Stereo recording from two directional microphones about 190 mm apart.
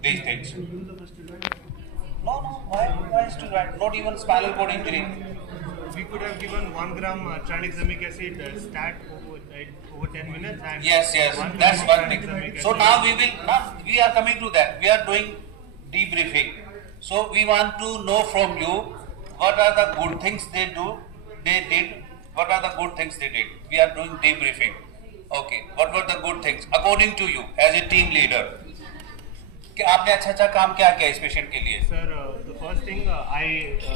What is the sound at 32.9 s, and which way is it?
A man's voice, centre (ahead or behind).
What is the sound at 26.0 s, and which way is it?
A man's voice, 25° right (ahead or behind).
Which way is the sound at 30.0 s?
25° right (ahead or behind).